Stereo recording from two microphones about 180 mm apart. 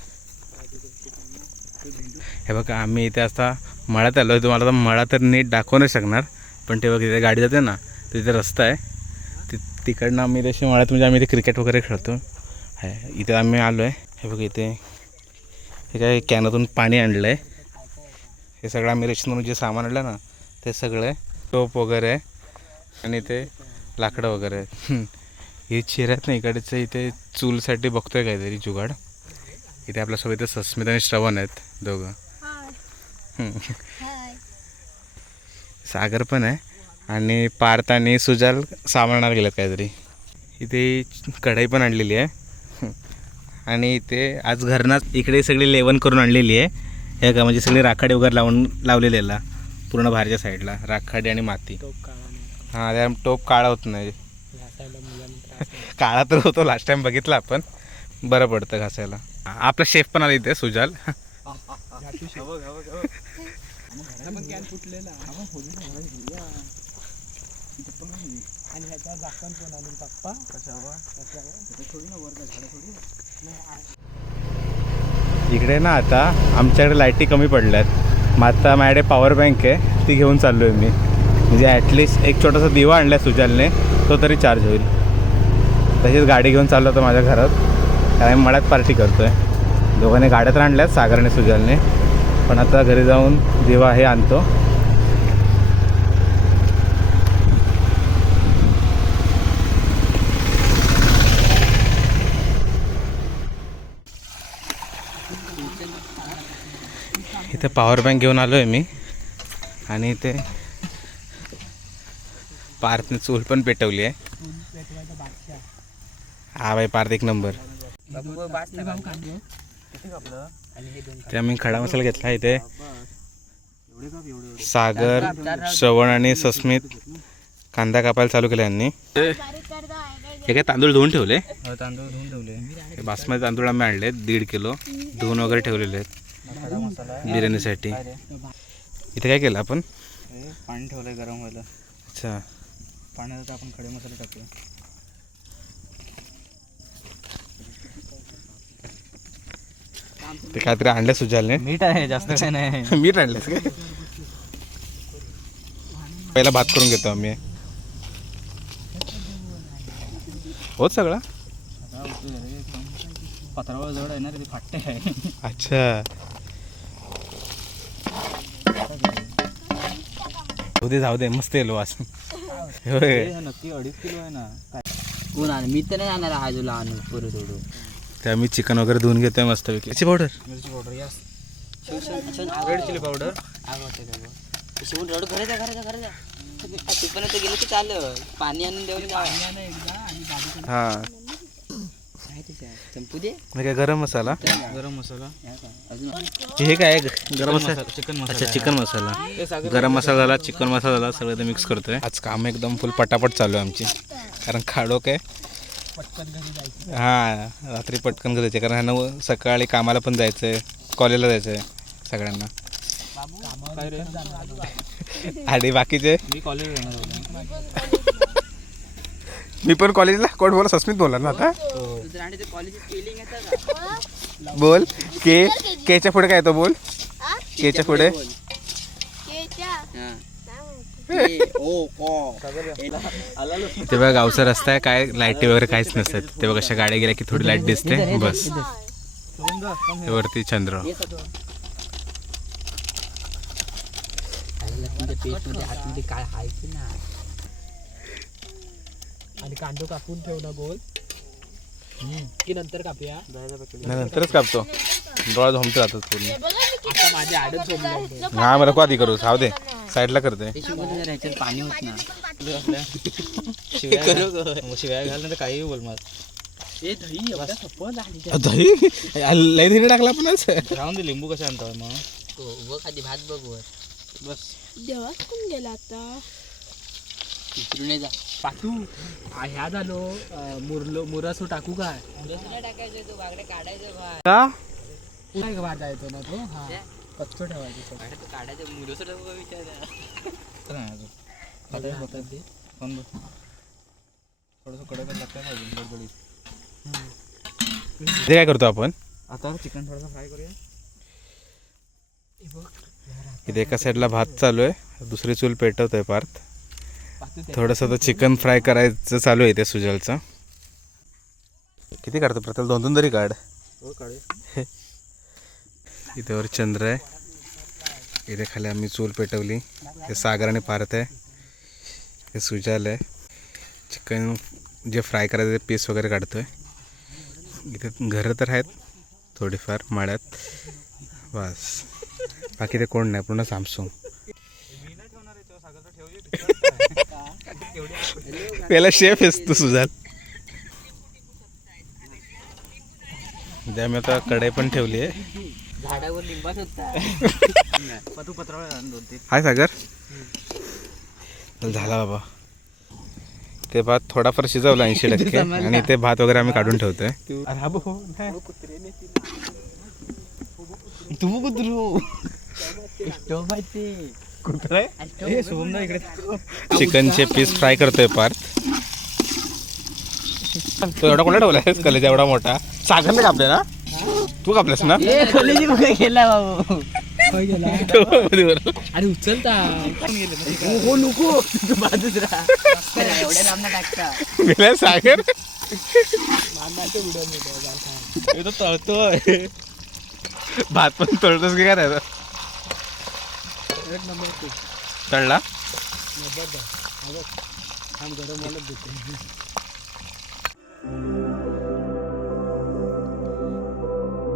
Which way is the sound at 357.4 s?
30° left (ahead or behind).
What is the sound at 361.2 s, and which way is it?
Speech, 50° right (ahead or behind).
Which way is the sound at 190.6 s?
Centre (ahead or behind).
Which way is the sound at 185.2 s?
40° right (ahead or behind).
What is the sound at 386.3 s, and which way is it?
Speech, 40° right (ahead or behind).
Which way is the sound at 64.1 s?
65° right (ahead or behind).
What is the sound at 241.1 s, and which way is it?
Speech, 15° right (ahead or behind).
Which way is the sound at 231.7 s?
65° right (ahead or behind).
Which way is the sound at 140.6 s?
45° right (ahead or behind).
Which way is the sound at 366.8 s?
Centre (ahead or behind).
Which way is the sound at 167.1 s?
10° right (ahead or behind).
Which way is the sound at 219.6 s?
10° right (ahead or behind).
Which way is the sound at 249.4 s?
35° right (ahead or behind).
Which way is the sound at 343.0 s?
55° right (ahead or behind).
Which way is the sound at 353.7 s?
10° right (ahead or behind).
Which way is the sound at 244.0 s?
15° right (ahead or behind).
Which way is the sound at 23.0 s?
Centre (ahead or behind).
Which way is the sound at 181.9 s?
40° right (ahead or behind).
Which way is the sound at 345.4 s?
45° right (ahead or behind).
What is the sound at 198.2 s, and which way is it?
Speech, 10° right (ahead or behind).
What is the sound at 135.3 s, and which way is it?
Speech, centre (ahead or behind).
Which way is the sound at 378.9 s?
50° right (ahead or behind).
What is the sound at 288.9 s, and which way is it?
Speech, 35° right (ahead or behind).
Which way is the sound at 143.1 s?
50° right (ahead or behind).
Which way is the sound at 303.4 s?
5° right (ahead or behind).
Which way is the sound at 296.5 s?
35° right (ahead or behind).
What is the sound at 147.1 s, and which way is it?
Roaring cats, 30° right (ahead or behind).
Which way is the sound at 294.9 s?
25° right (ahead or behind).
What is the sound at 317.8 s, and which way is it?
Speech, 5° right (ahead or behind).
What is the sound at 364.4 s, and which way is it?
Cricket, 25° left (ahead or behind).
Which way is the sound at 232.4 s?
10° right (ahead or behind).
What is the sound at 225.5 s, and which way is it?
Speech, 25° right (ahead or behind).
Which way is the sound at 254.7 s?
50° right (ahead or behind).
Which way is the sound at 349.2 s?
15° right (ahead or behind).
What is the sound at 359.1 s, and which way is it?
Speech, 5° right (ahead or behind).